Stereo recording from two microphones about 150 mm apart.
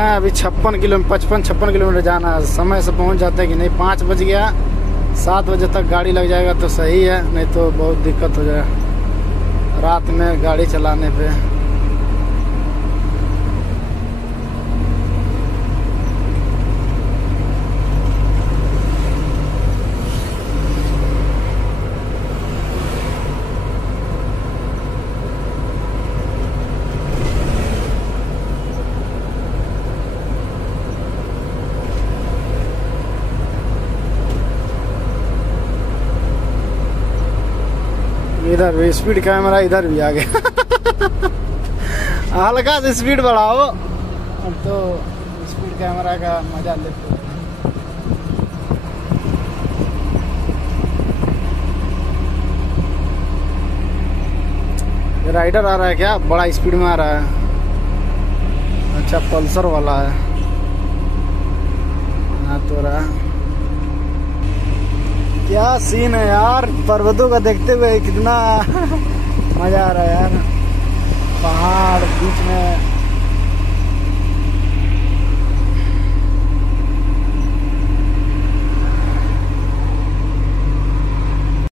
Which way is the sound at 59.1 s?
10° right (ahead or behind).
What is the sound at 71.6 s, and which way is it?
Speech, 20° right (ahead or behind).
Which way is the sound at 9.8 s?
Centre (ahead or behind).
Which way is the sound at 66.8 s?
25° right (ahead or behind).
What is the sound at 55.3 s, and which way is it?
Speech, 5° left (ahead or behind).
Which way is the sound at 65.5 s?
25° right (ahead or behind).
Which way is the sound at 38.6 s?
5° right (ahead or behind).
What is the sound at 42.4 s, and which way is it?
Speech, centre (ahead or behind).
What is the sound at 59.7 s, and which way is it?
Speech, centre (ahead or behind).